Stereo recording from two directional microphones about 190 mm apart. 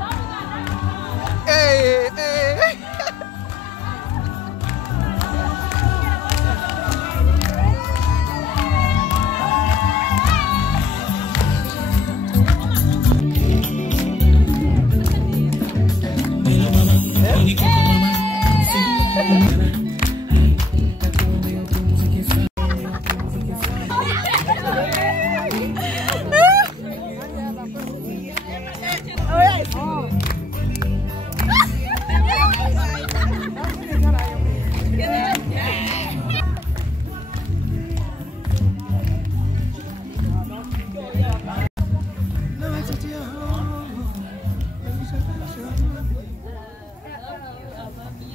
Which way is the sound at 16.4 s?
35° left (ahead or behind).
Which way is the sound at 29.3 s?
10° right (ahead or behind).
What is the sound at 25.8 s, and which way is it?
Music, 5° left (ahead or behind).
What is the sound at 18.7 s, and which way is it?
Music, 10° left (ahead or behind).